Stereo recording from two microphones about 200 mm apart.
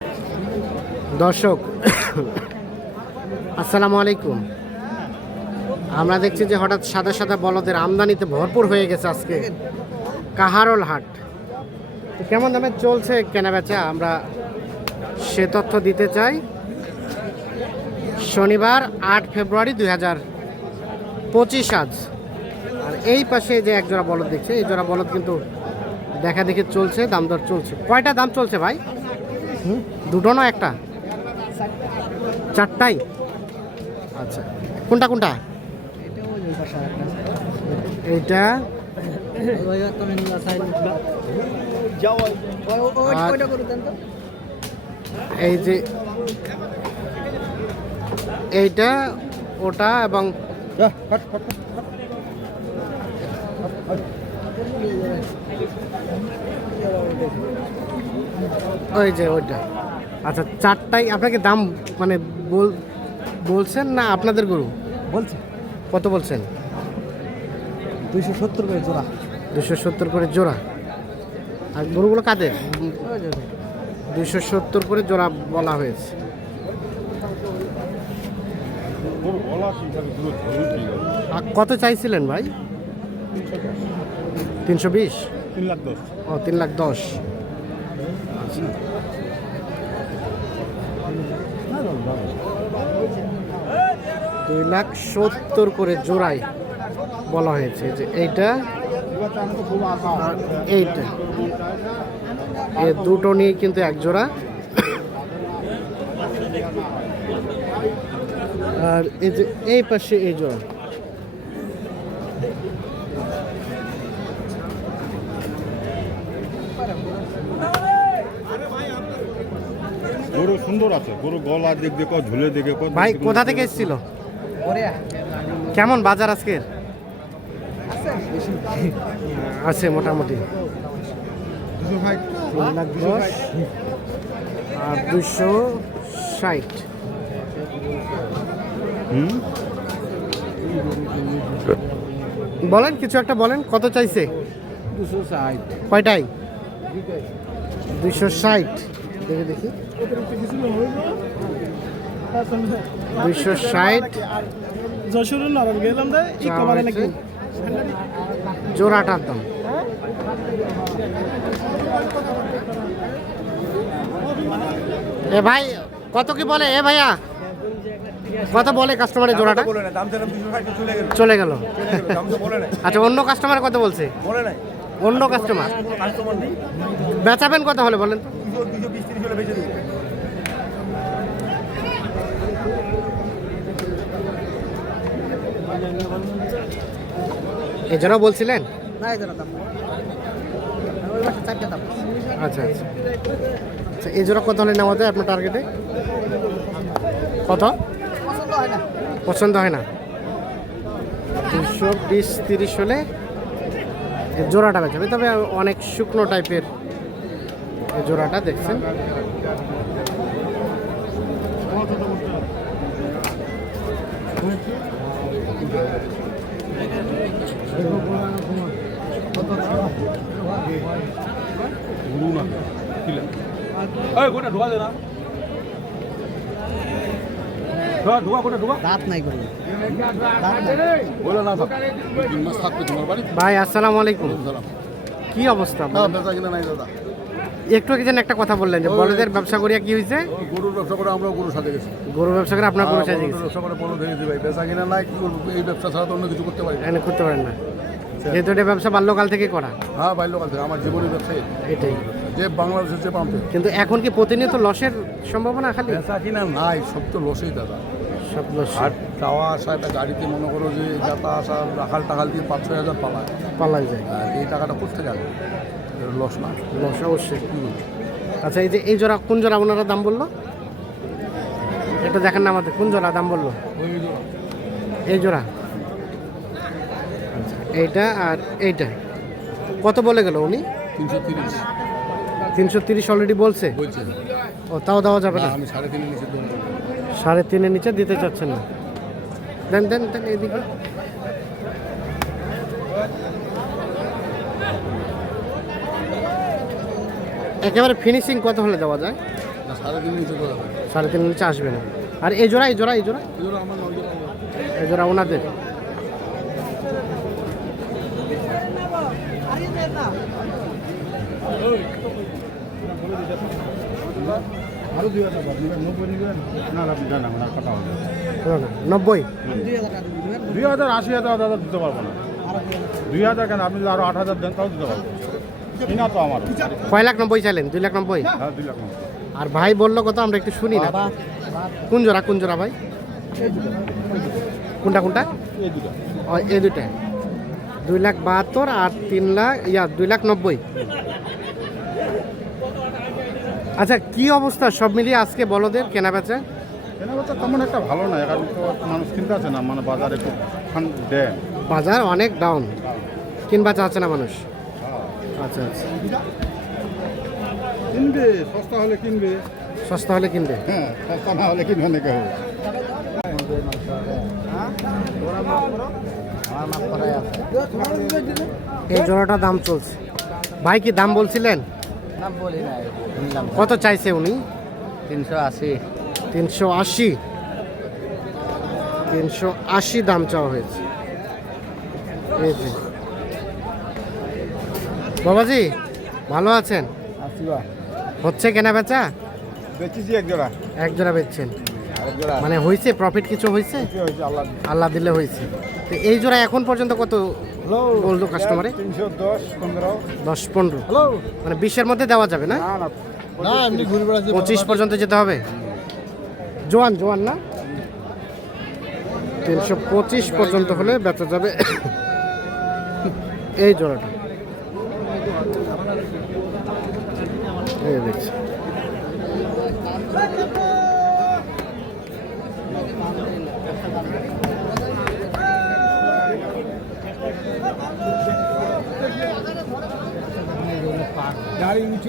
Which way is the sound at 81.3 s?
10° right (ahead or behind).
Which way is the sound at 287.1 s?
10° right (ahead or behind).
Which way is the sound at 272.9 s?
10° right (ahead or behind).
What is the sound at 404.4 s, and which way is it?
Speech, centre (ahead or behind).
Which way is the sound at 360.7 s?
45° left (ahead or behind).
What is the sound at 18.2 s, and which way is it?
Speech, 5° left (ahead or behind).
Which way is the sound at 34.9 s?
Centre (ahead or behind).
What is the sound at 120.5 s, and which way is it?
Speech, 50° left (ahead or behind).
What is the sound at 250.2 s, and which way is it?
A man's voice, 15° right (ahead or behind).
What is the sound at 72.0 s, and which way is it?
Speech, 5° right (ahead or behind).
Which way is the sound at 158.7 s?
Centre (ahead or behind).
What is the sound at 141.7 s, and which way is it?
Speech, 5° right (ahead or behind).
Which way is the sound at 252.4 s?
15° right (ahead or behind).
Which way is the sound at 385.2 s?
Centre (ahead or behind).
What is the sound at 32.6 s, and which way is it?
Speech, 10° left (ahead or behind).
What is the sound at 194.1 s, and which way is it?
Speech, 15° right (ahead or behind).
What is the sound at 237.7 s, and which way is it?
A man's voice, 5° right (ahead or behind).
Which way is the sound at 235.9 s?
20° right (ahead or behind).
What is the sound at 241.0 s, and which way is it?
Speech, 15° right (ahead or behind).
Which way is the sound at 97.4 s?
5° right (ahead or behind).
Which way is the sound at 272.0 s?
5° right (ahead or behind).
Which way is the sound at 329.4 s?
5° right (ahead or behind).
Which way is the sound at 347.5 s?
Centre (ahead or behind).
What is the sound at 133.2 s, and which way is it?
A man's voice, 15° right (ahead or behind).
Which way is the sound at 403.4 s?
30° left (ahead or behind).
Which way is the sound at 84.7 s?
5° right (ahead or behind).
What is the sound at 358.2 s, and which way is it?
Speech, 55° left (ahead or behind).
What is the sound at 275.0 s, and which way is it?
Speech, 5° right (ahead or behind).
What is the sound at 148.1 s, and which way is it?
Speech, 15° right (ahead or behind).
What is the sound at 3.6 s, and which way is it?
Speech, 10° left (ahead or behind).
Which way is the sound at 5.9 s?
Centre (ahead or behind).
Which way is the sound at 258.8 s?
10° right (ahead or behind).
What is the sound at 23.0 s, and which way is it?
Speech, 10° left (ahead or behind).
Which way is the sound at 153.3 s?
5° right (ahead or behind).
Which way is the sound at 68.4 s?
15° right (ahead or behind).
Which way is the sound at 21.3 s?
Centre (ahead or behind).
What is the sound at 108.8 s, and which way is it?
Speech, 40° right (ahead or behind).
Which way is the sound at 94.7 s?
10° right (ahead or behind).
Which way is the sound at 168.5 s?
Centre (ahead or behind).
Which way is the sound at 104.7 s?
5° right (ahead or behind).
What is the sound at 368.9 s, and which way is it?
A man's voice, 15° left (ahead or behind).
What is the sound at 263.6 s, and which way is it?
A man's voice, 10° right (ahead or behind).